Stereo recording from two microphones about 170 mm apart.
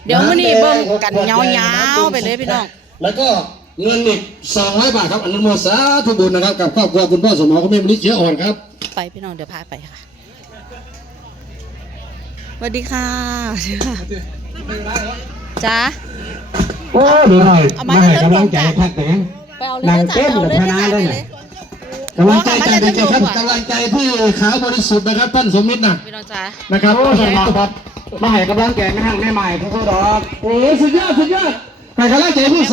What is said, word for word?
เดี๋ยวมื้อนี้เบิ่งกันยาวๆไปเลยพี่น้องแล้วก็เงินอีกสองร้อยบาทครับอนุโมทนาสาธุบุญนะครับกับครอบครัวคุณพ่อสมหวังคุณแม่มณีเชื้ออ่อนครับไปพี่น้องเดี๋ยวพาไปค่ะสวัสดีค่ะจ้าโอ้ดีหน่อยมาให้กำลังใจพักเองนั่งเต้นกับคณะเลยกำลังใจจากเด็กๆครับกำลังใจที่ขาวบริสุทธิ์นะครับท่านสมมิตรนะนะครับโอ้สมหวังครับมาให้กำลังใจไม่ห่างไม่ใหม่ทุกคนดอกโอ้สุดยอดสุดยอดให้กำลังใจผู้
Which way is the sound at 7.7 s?
40° left (ahead or behind).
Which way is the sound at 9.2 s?
30° right (ahead or behind).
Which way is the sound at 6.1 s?
25° left (ahead or behind).